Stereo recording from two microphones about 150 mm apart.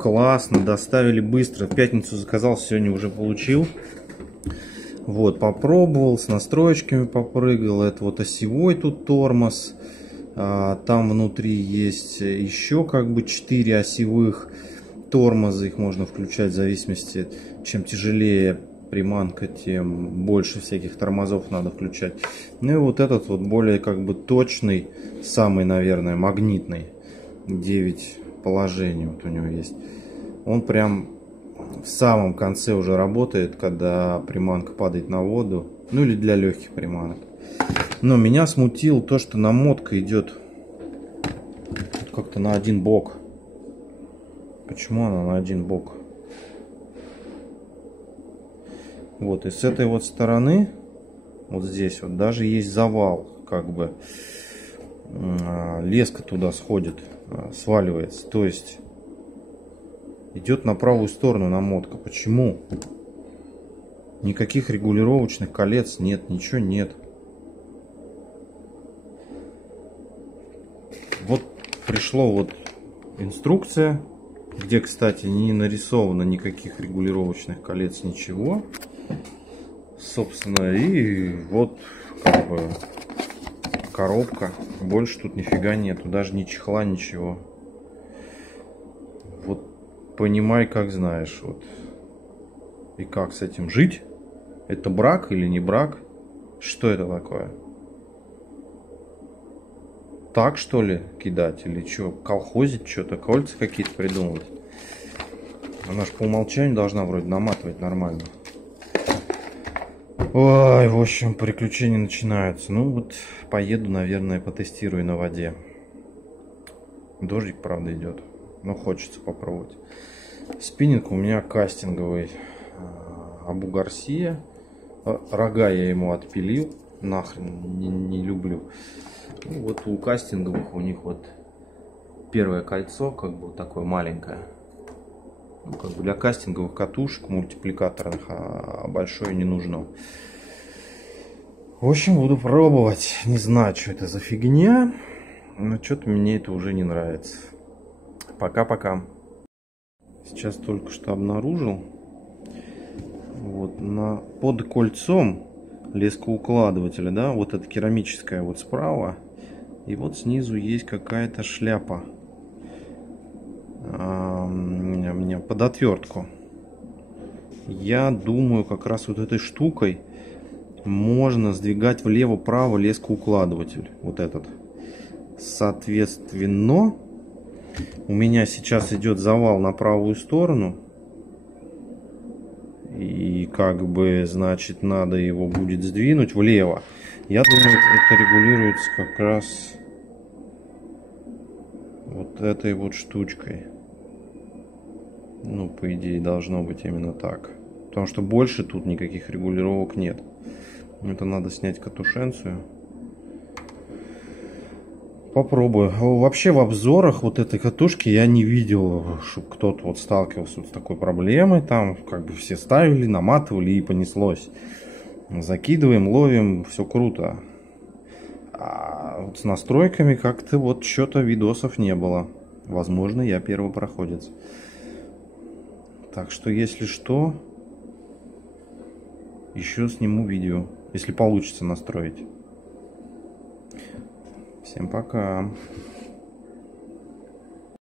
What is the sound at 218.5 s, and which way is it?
Speech, 15° right (ahead or behind).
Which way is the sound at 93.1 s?
15° right (ahead or behind).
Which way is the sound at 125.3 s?
20° right (ahead or behind).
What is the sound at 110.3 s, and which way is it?
Speech, 15° right (ahead or behind).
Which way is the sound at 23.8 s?
25° right (ahead or behind).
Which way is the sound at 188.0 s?
5° right (ahead or behind).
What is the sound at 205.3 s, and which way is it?
Speech, 15° right (ahead or behind).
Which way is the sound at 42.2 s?
30° right (ahead or behind).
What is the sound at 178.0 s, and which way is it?
Speech, 15° right (ahead or behind).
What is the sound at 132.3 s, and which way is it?
Speech, 25° right (ahead or behind).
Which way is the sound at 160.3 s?
5° right (ahead or behind).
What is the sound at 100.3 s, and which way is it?
Speech, 15° right (ahead or behind).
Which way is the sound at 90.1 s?
15° right (ahead or behind).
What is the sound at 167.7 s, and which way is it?
Speech, 10° right (ahead or behind).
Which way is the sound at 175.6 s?
20° right (ahead or behind).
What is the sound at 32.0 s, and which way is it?
Speech, 25° right (ahead or behind).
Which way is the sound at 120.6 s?
15° right (ahead or behind).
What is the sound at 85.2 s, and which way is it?
Speech, 5° right (ahead or behind).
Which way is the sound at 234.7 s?
20° right (ahead or behind).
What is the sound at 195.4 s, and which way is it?
Speech, 10° right (ahead or behind).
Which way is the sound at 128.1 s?
15° right (ahead or behind).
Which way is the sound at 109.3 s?
60° left (ahead or behind).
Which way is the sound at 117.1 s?
15° right (ahead or behind).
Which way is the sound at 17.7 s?
25° right (ahead or behind).